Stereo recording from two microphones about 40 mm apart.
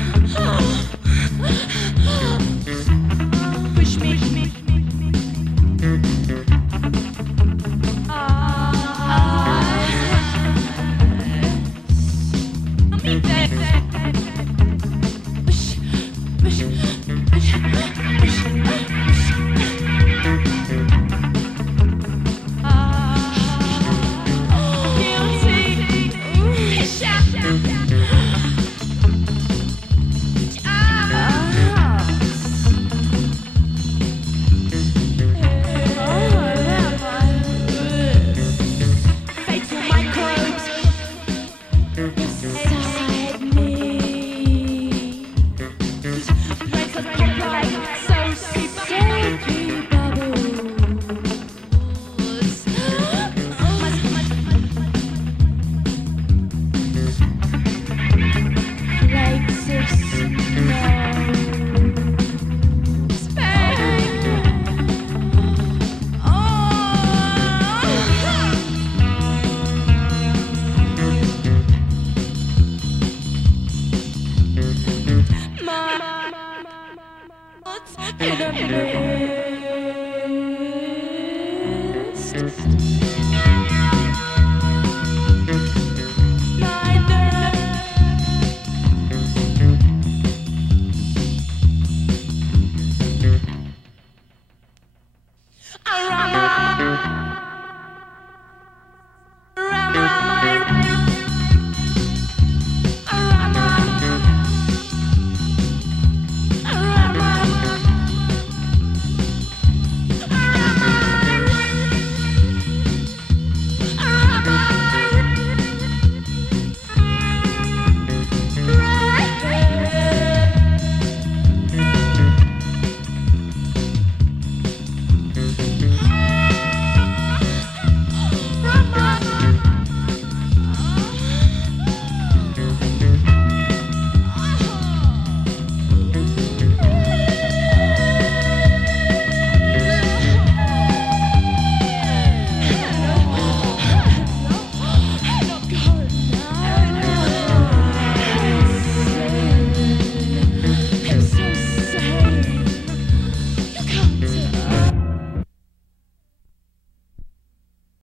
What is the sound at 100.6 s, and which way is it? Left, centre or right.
Music, left.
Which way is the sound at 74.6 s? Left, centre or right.
Left.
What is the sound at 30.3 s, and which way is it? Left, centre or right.
Music, left.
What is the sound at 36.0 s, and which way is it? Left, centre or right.
Music, left.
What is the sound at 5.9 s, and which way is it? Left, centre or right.
Music, left.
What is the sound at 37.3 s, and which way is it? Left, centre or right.
Music, centre.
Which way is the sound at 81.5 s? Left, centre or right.
Left.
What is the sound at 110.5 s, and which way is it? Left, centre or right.
Music, centre.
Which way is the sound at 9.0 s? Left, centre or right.
Centre.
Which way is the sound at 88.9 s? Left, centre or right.
Left.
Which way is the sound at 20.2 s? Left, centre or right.
Centre.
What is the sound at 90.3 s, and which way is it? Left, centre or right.
Music, left.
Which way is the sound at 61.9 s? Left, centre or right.
Left.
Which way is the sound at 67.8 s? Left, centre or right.
Left.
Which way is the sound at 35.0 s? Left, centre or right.
Left.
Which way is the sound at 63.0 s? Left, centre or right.
Left.